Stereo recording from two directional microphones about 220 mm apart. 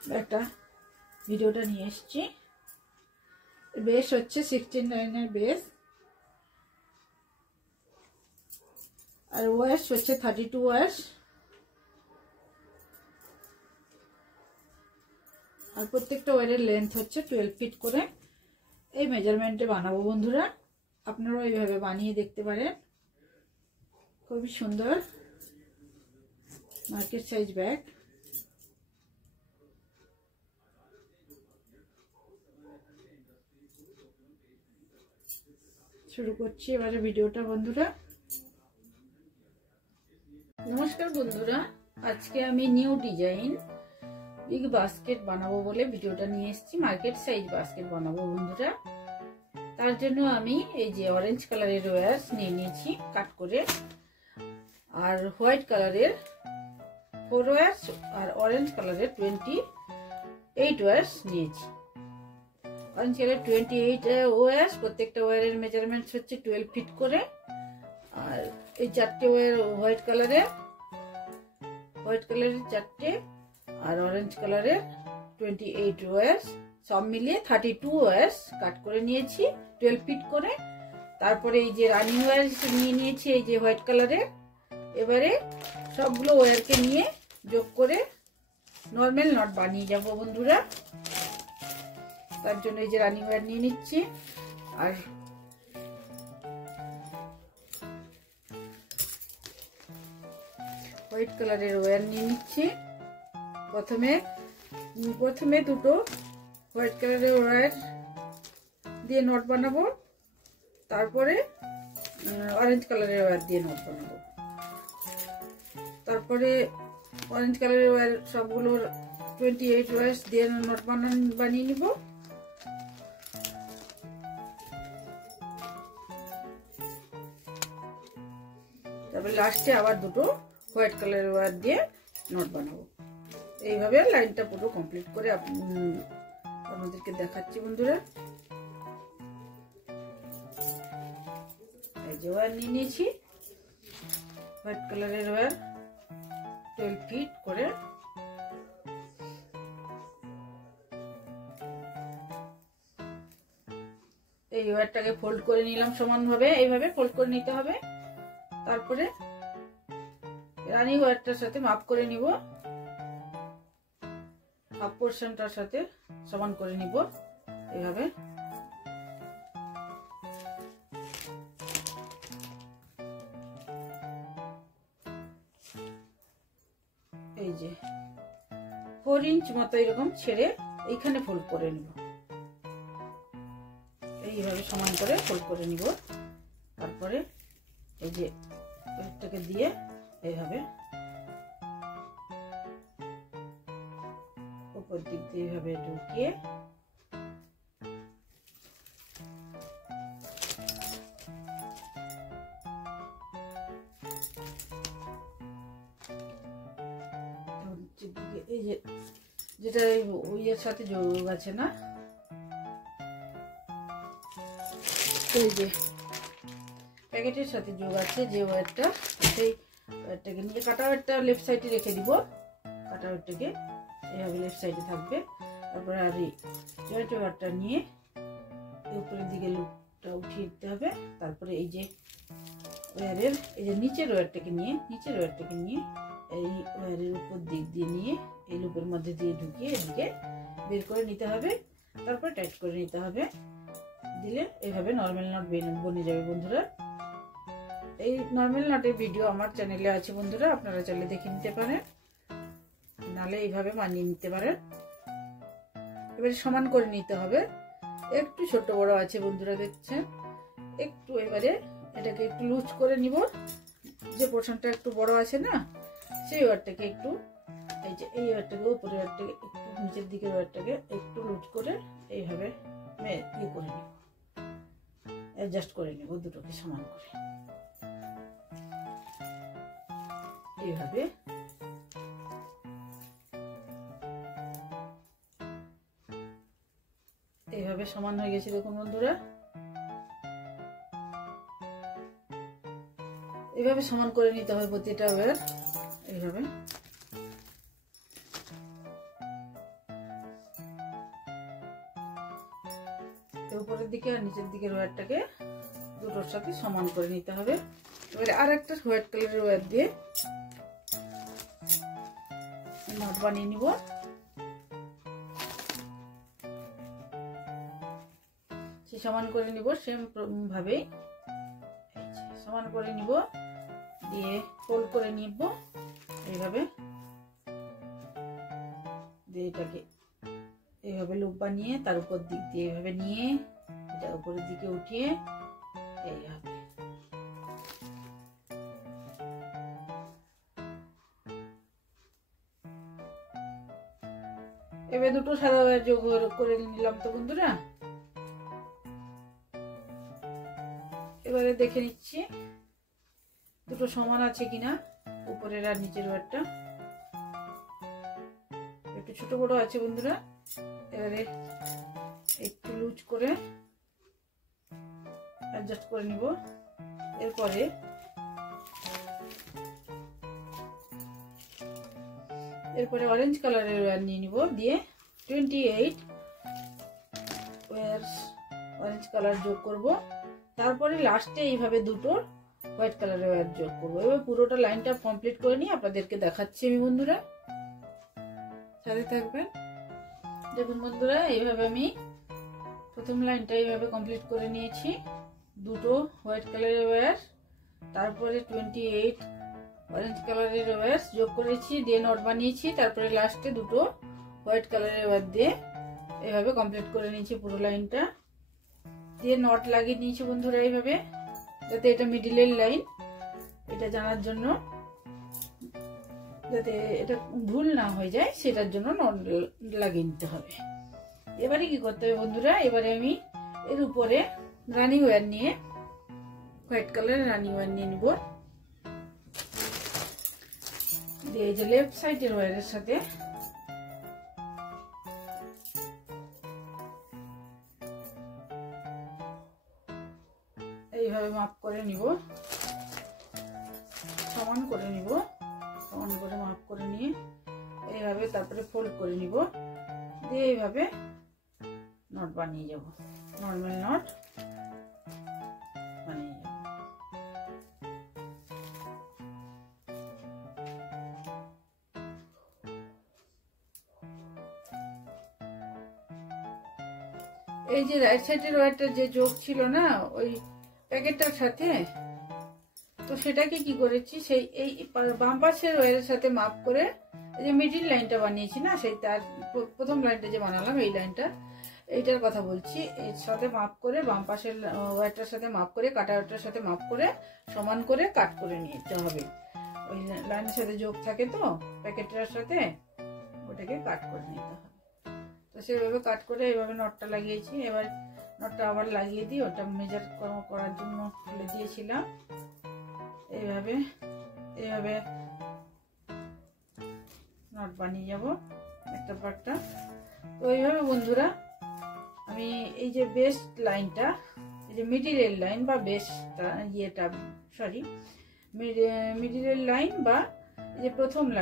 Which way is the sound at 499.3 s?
40° right (ahead or behind).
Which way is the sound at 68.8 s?
40° right (ahead or behind).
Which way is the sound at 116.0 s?
45° right (ahead or behind).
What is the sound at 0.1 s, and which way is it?
Speech, 20° right (ahead or behind).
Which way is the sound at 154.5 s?
40° right (ahead or behind).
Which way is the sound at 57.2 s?
40° right (ahead or behind).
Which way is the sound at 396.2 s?
40° right (ahead or behind).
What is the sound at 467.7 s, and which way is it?
Speech, 40° right (ahead or behind).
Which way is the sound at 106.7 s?
45° right (ahead or behind).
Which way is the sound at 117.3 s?
45° right (ahead or behind).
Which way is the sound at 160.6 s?
35° right (ahead or behind).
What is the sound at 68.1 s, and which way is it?
Music, 40° right (ahead or behind).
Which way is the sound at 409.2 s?
40° right (ahead or behind).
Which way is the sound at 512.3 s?
40° right (ahead or behind).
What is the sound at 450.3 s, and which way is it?
Speech, 40° right (ahead or behind).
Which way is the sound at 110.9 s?
45° right (ahead or behind).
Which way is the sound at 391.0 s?
35° right (ahead or behind).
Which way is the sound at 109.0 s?
45° right (ahead or behind).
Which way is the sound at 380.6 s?
35° right (ahead or behind).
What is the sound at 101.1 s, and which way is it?
Speech, 45° right (ahead or behind).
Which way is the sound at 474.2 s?
40° right (ahead or behind).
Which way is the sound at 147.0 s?
40° right (ahead or behind).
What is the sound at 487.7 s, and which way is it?
A woman's voice, 40° right (ahead or behind).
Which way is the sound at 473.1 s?
40° right (ahead or behind).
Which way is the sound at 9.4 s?
20° right (ahead or behind).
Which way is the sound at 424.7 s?
40° right (ahead or behind).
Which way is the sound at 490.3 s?
35° right (ahead or behind).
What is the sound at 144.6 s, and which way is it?
Speech, 40° right (ahead or behind).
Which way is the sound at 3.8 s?
20° right (ahead or behind).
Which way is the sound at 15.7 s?
20° right (ahead or behind).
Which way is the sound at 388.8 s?
40° right (ahead or behind).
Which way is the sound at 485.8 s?
40° right (ahead or behind).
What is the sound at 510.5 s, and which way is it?
Speech, 40° right (ahead or behind).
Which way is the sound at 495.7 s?
35° right (ahead or behind).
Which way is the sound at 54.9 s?
40° right (ahead or behind).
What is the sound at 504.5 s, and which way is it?
Speech, 40° right (ahead or behind).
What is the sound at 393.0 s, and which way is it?
Speech, 35° right (ahead or behind).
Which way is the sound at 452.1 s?
40° right (ahead or behind).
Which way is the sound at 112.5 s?
45° right (ahead or behind).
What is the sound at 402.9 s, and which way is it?
Speech, 35° right (ahead or behind).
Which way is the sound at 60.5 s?
40° right (ahead or behind).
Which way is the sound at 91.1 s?
30° left (ahead or behind).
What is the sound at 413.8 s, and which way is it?
Speech, 35° right (ahead or behind).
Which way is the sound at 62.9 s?
35° right (ahead or behind).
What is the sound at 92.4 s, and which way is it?
Speech, 40° right (ahead or behind).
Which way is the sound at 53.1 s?
40° right (ahead or behind).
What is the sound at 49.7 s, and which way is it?
Speech, 40° right (ahead or behind).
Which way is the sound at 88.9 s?
45° right (ahead or behind).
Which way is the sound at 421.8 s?
35° right (ahead or behind).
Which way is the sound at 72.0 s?
40° right (ahead or behind).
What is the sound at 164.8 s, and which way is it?
Speech, 40° right (ahead or behind).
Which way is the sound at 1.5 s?
25° right (ahead or behind).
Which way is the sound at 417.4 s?
35° right (ahead or behind).